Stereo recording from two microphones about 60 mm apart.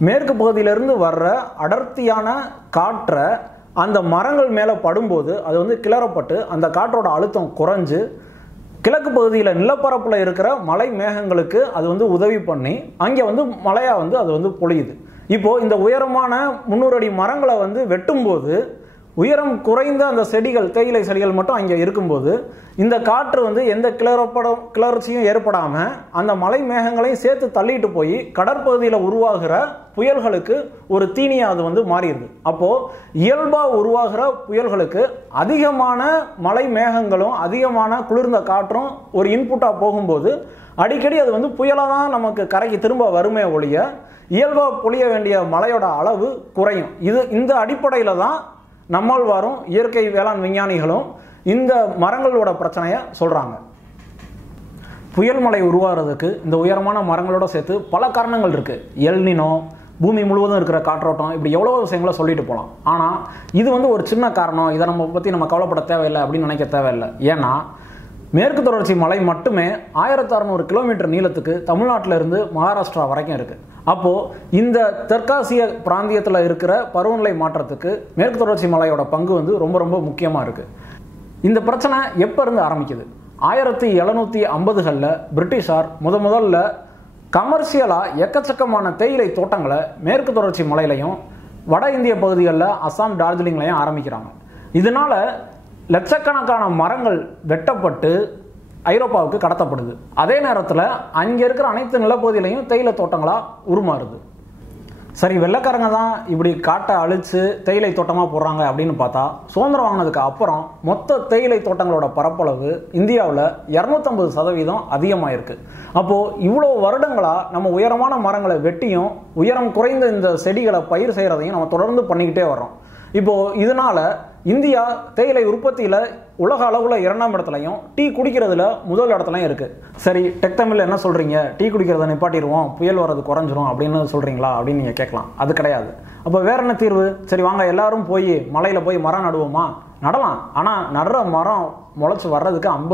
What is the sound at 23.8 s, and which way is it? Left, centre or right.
A man's voice, left.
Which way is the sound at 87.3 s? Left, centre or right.
Left.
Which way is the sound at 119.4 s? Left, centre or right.
Left.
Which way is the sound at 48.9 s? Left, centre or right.
Left.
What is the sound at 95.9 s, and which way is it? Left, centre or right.
Speech, left.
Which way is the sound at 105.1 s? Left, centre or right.
Left.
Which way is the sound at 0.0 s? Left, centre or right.
Left.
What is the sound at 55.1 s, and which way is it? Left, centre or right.
A man's voice, left.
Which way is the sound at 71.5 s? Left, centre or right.
Left.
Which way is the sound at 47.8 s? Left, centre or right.
Left.